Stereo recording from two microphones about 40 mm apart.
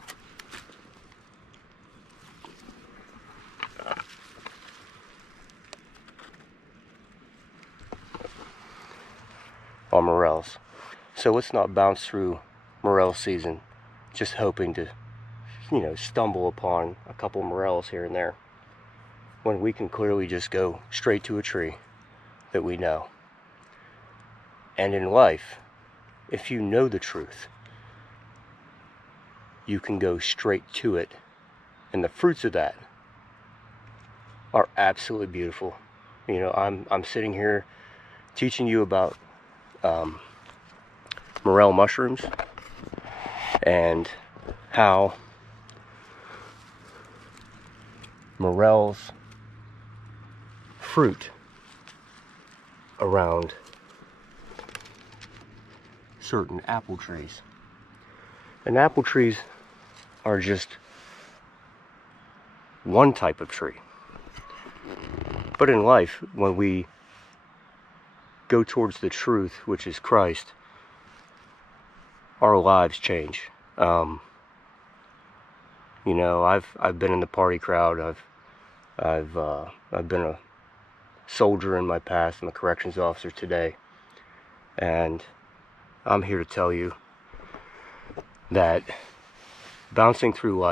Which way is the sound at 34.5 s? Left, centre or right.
Centre.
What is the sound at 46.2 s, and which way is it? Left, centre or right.
Vehicle, centre.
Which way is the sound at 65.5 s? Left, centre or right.
Centre.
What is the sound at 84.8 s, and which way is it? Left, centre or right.
Speech, centre.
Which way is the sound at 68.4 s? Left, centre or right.
Centre.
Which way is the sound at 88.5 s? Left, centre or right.
Centre.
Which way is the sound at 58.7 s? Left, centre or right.
Left.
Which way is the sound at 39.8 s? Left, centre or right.
Centre.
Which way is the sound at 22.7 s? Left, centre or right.
Centre.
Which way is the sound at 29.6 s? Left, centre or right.
Centre.